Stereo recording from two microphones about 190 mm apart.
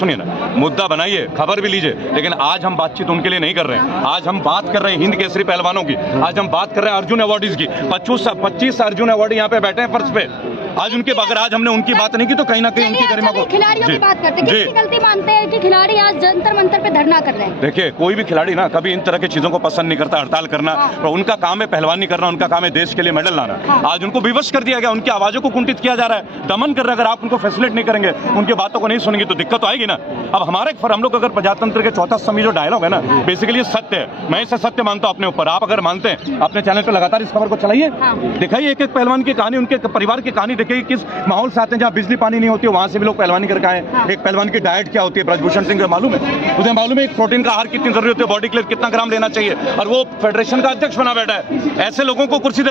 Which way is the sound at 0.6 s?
5° right (ahead or behind).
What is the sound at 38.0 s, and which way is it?
Speech, 55° left (ahead or behind).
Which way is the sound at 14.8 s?
50° left (ahead or behind).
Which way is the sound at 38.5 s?
5° right (ahead or behind).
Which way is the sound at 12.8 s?
55° left (ahead or behind).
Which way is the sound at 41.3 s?
15° right (ahead or behind).